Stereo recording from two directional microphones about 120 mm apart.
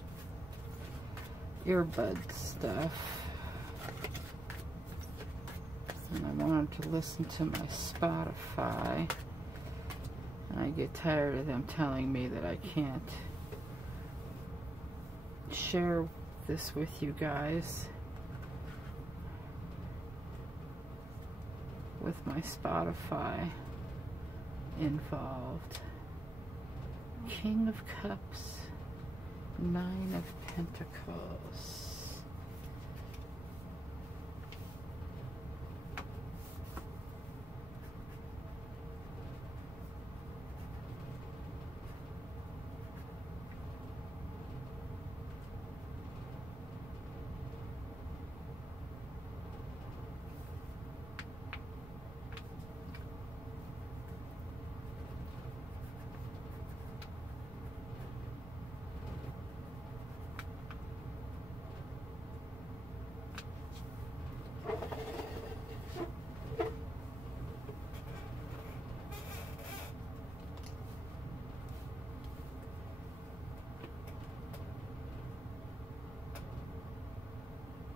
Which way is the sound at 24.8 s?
15° right (ahead or behind).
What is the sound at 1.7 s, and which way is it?
Speech, 20° right (ahead or behind).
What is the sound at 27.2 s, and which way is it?
Speech, 15° right (ahead or behind).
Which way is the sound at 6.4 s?
25° right (ahead or behind).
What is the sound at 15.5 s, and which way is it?
Speech, 20° right (ahead or behind).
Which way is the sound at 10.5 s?
25° right (ahead or behind).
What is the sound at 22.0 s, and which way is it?
Speech, 15° right (ahead or behind).